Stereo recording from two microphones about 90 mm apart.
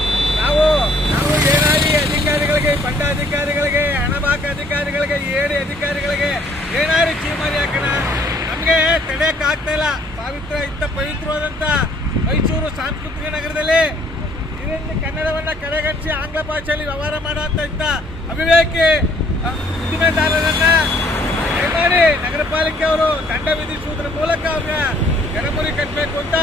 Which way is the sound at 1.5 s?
20° right (ahead or behind).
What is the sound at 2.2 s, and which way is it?
Speech, 25° right (ahead or behind).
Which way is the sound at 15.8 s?
20° right (ahead or behind).